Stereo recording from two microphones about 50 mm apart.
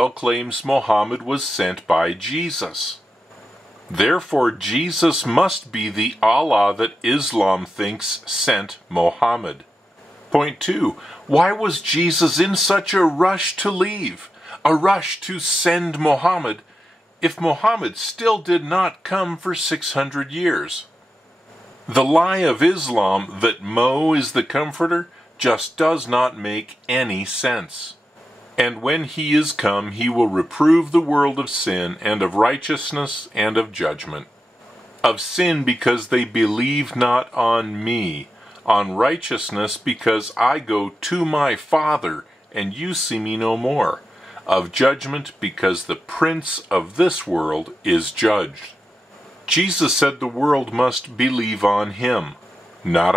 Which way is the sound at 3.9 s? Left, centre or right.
Centre.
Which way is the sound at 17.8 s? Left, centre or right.
Centre.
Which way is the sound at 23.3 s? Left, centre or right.
Centre.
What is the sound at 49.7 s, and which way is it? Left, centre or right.
Speech, centre.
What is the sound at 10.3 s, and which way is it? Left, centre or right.
Speech, centre.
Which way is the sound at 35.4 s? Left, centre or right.
Centre.